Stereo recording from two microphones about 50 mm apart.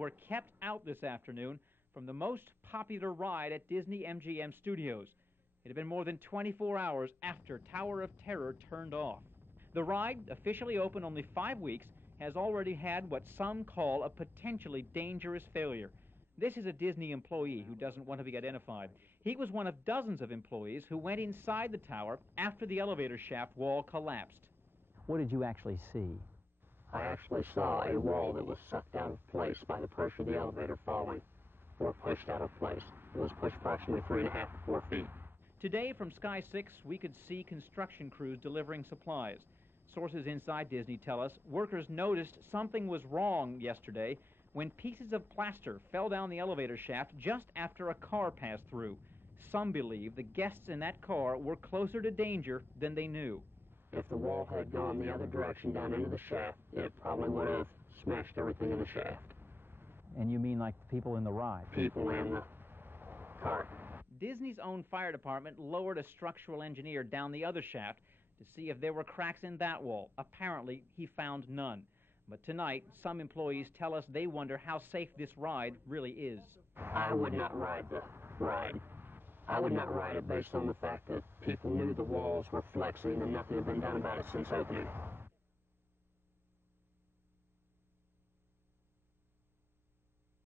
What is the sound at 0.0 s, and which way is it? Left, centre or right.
A man's voice, right.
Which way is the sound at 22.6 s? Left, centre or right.
Right.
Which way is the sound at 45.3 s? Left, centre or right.
Right.